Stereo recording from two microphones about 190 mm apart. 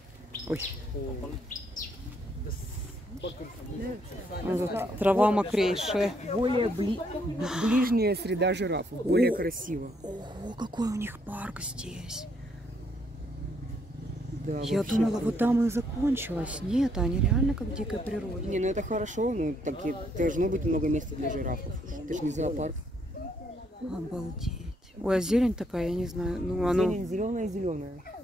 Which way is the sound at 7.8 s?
55° right (ahead or behind).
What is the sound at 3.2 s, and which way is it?
Speech, 70° left (ahead or behind).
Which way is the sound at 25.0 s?
5° right (ahead or behind).